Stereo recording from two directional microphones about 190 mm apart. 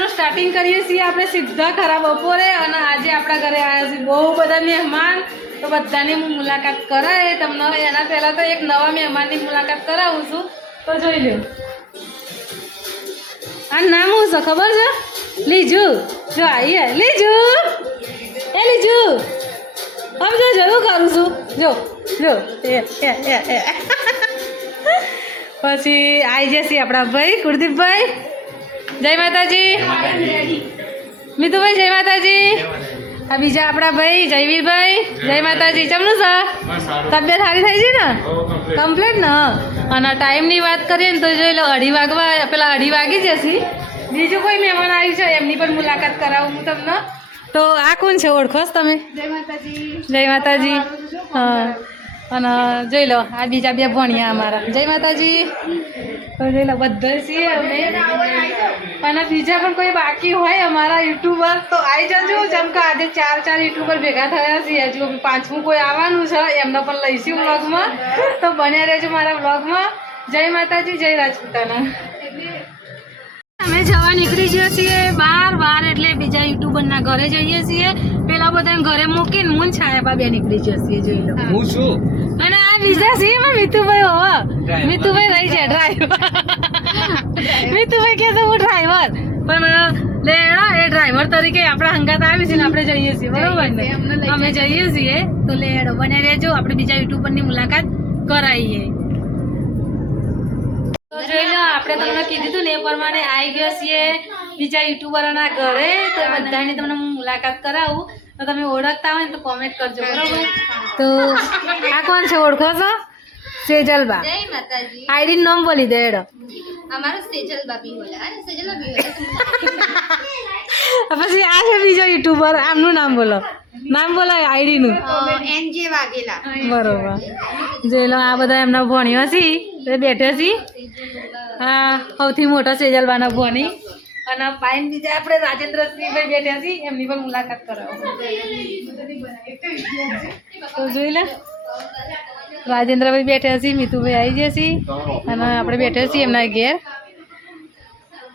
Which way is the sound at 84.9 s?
20° right (ahead or behind).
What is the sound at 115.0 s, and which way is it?
A woman's voice, 15° left (ahead or behind).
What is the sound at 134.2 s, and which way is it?
A woman's voice, centre (ahead or behind).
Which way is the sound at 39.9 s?
5° left (ahead or behind).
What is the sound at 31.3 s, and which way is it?
A woman's voice, 5° left (ahead or behind).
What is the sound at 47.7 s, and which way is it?
A woman's voice, 55° left (ahead or behind).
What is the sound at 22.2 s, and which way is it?
A woman's voice, 15° left (ahead or behind).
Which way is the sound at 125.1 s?
Centre (ahead or behind).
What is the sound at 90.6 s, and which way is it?
Speech, centre (ahead or behind).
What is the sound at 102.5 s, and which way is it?
A woman's voice, 5° left (ahead or behind).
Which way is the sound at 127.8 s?
25° left (ahead or behind).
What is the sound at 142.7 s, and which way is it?
A woman's voice, 5° left (ahead or behind).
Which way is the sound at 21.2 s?
25° left (ahead or behind).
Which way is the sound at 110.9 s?
20° left (ahead or behind).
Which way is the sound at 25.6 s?
15° left (ahead or behind).